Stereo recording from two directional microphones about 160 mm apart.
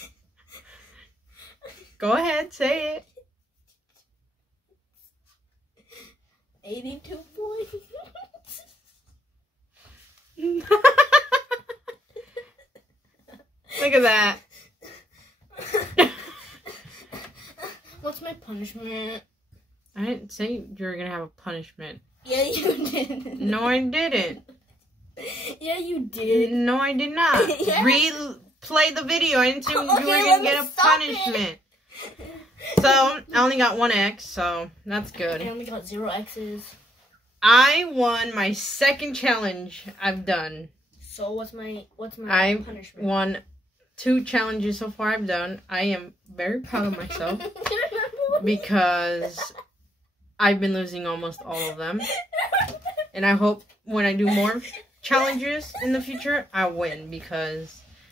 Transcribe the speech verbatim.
Go ahead, say it. eighty-two points. Look at that. What's my punishment? I didn't say you were gonna have a punishment. Yeah, you did. No, I didn't. Yeah, you did. No, I did not. Yeah. Replay the video. I didn't say oh, okay, you were gonna get a punishment. It. So, I only got one X, so that's good. I only got zero X's. I won my second challenge I've done. So, what's my what's my I punishment? I won two challenges so far I've done. I am very proud of myself because I've been losing almost all of them. And I hope when I do more challenges in the future, I win because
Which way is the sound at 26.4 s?
Centre (ahead or behind).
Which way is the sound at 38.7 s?
Centre (ahead or behind).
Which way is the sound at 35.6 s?
35° left (ahead or behind).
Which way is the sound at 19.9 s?
Centre (ahead or behind).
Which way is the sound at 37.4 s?
Centre (ahead or behind).